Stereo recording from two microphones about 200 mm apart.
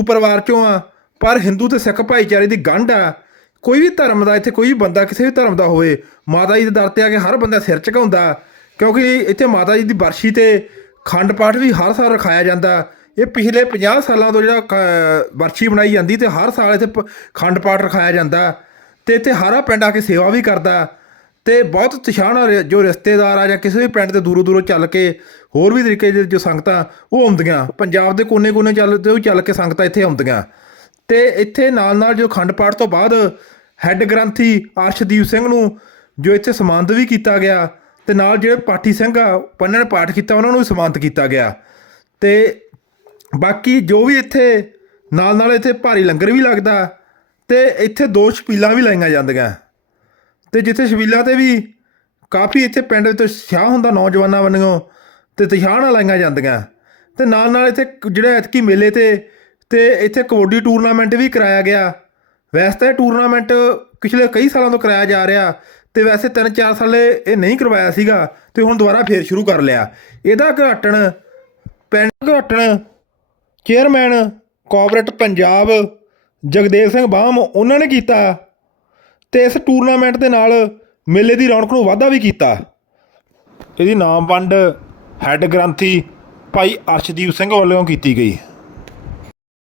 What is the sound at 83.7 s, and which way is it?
Speech, 40° left (ahead or behind).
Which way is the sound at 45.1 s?
55° left (ahead or behind).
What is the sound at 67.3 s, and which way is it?
Speech, 55° left (ahead or behind).